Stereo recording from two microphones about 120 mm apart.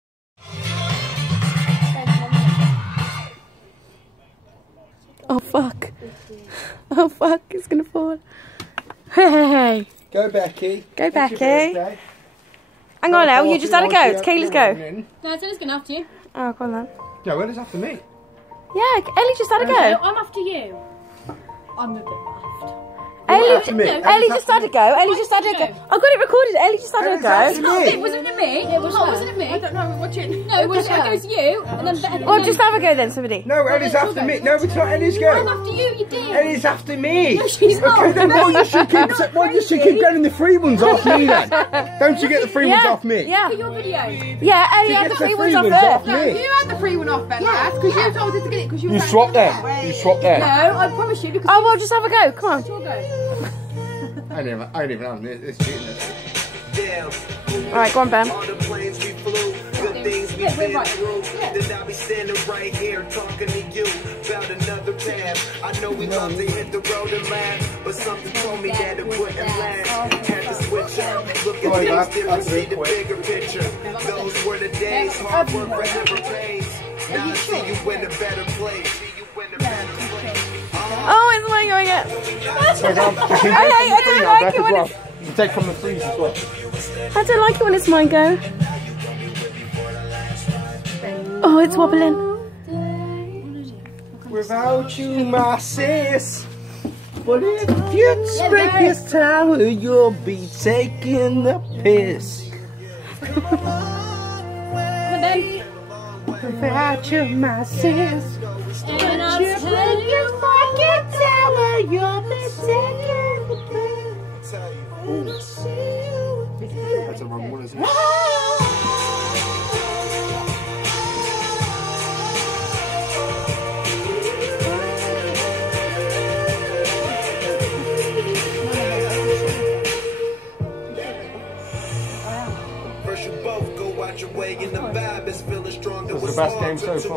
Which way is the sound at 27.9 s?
40° right (ahead or behind).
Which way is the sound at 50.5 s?
30° right (ahead or behind).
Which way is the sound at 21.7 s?
45° right (ahead or behind).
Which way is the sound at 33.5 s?
20° left (ahead or behind).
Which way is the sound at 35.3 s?
45° right (ahead or behind).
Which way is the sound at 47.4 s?
25° right (ahead or behind).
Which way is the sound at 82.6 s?
40° right (ahead or behind).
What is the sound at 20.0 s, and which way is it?
A woman's voice, 55° right (ahead or behind).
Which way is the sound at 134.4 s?
65° left (ahead or behind).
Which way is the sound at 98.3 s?
35° right (ahead or behind).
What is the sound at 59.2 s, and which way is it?
Speech, 25° right (ahead or behind).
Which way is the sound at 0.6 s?
25° right (ahead or behind).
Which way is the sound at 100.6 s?
Centre (ahead or behind).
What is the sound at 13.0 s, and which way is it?
Speech, 5° right (ahead or behind).